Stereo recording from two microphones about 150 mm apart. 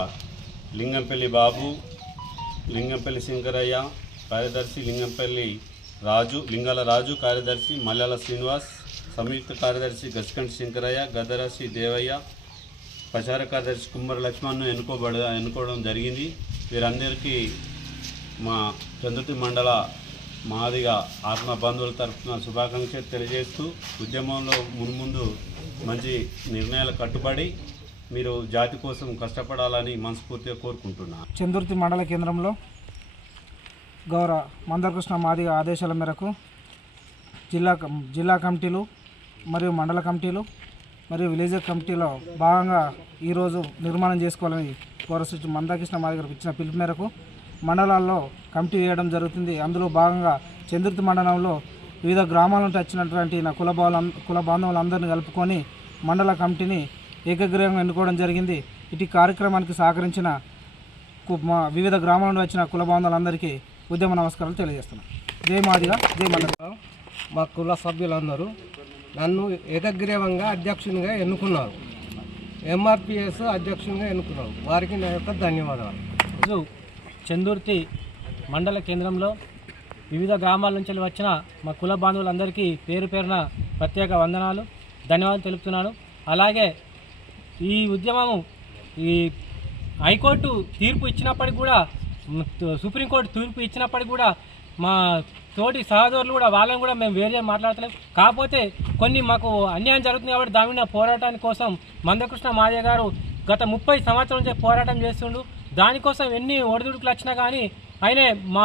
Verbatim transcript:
లింగంపల్లి బాబు, లింగంపల్లి శంకరయ్య, కార్యదర్శి లింగంపల్లి రాజు, లింగాల రాజు, కార్యదర్శి మల్లాల శ్రీనివాస్, సంయుక్త కార్యదర్శి గస్కంటి శంకరయ్య, గదరాశి దేవయ్య, ప్రచార కార్యదర్శి కుమ్మర లక్ష్మణ్ను ఎన్నుకోబడ ఎన్నుకోవడం జరిగింది. వీరందరికీ మా చందుర్తి మండల మాదిగ ఆత్మ బంధువుల తరఫున శుభాకాంక్షలు తెలియజేస్తూ, ఉద్యమంలో మున్ముందు మంచి నిర్ణయాలు కట్టుబడి మీరు జాతి కోసం కష్టపడాలని మనస్ఫూర్తిగా కోరుకుంటున్నాను. చందుర్తి మండల కేంద్రంలో గౌరవ మందకృష్ణ మాదిగ ఆదేశాల మేరకు జిల్లా జిల్లా కమిటీలు మరియు మండల కమిటీలు మరియు విలేజ్ కమిటీలో భాగంగా ఈరోజు నిర్మాణం చేసుకోవాలని గౌరవ మందకృష్ణ మాదిగ గారికి ఇచ్చిన పిలుపు మేరకు మండలాల్లో కమిటీ వేయడం జరుగుతుంది. అందులో భాగంగా చందుర్తి మండలంలో వివిధ గ్రామాల నుండి వచ్చినటువంటి నా కుల బాల కుల బాంధవులందరినీ కలుపుకొని మండల కమిటీని ఏకగ్రీవంగా ఎన్నుకోవడం జరిగింది. ఇటు కార్యక్రమానికి సహకరించిన మా వివిధ గ్రామాల నుండి వచ్చిన కుల బాంధవులందరికీ ఉద్యమ నమస్కారాలు తెలియజేస్తున్నాం. జై మాదిగ, జై మండల. మా కుల సభ్యులందరూ నన్ను ఏకగ్రీవంగా అధ్యక్షునిగా ఎన్నుకున్నారు. ఎంఆర్పిఎస్ అధ్యక్షునిగా ఎన్నుకున్నారు. వారికి నా యొక్క ధన్యవాదాలు. చందుర్తి మండల కేంద్రంలో వివిధ గ్రామాల నుంచి వచ్చిన మా కుల బాంధవులందరికీ పేరు పేరున ప్రత్యేక వందనాలు, ధన్యవాదాలు తెలుపుతున్నాను. అలాగే ఈ ఉద్యమము ఈ హైకోర్టు తీర్పు ఇచ్చినప్పటికి కూడా, సుప్రీంకోర్టు తీర్పు ఇచ్చినప్పటికి కూడా మా తోటి సహోదరులు కూడా వాళ్ళని కూడా మేము వేరే మాట్లాడతలేం. కాకపోతే కొన్ని మాకు అన్యాయం జరుగుతుంది కాబట్టి దాని మీద పోరాటానికి కోసం మందకృష్ణ మాదిగ గారు గత ముప్పై సంవత్సరాల నుంచి పోరాటం చేస్తుండు. దానికోసం ఎన్ని ఒడిదుడుకులు వచ్చినా కానీ ఆయనే మా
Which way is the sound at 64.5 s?
35° left (ahead or behind).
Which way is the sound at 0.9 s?
30° left (ahead or behind).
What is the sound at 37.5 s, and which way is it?
A man's voice, 15° left (ahead or behind).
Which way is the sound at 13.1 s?
30° left (ahead or behind).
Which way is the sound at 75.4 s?
15° left (ahead or behind).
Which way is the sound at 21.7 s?
30° left (ahead or behind).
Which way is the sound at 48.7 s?
40° left (ahead or behind).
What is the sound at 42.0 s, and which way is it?
Speech, 15° left (ahead or behind).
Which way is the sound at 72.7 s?
40° left (ahead or behind).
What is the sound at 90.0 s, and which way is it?
Speech, 40° left (ahead or behind).